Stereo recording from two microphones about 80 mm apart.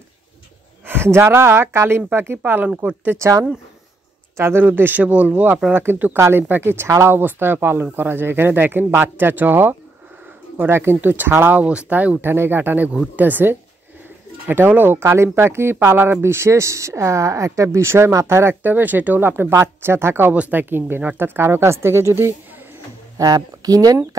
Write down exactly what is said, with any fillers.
যারা কালিম পাখি পালন করতে চান তাদের উদ্দেশ্যে বলবো, আপনারা কিন্তু কালিম পাখি ছাড়া অবস্থায় পালন করা যায়। এখানে দেখেন বাচ্চা সহ ওরা কিন্তু ছাড়া অবস্থায় উঠানে গাটানে ঘুরতেছে। এটা হলো কালিম পাখি পালার বিশেষ একটা বিষয় মাথায় রাখতে হবে, সেটা হলো আপনি বাচ্চা থাকা অবস্থায় কিনবেন। অর্থাৎ কারো কাছ থেকে যদি কিনেন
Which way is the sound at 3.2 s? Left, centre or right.
Right.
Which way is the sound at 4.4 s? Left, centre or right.
Right.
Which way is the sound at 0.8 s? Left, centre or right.
Right.